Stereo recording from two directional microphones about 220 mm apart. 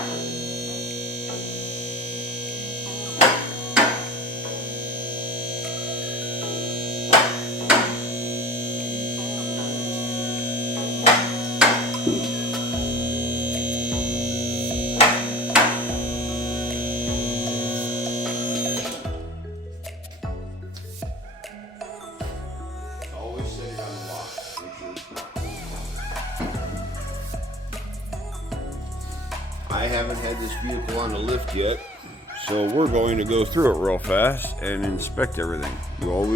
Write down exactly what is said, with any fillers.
I haven't had this vehicle on the lift yet, so we're going to go through it real fast and inspect everything. You always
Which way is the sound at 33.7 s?
5° left (ahead or behind).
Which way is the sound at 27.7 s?
Centre (ahead or behind).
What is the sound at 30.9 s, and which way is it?
Speech, 25° right (ahead or behind).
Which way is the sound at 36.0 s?
Centre (ahead or behind).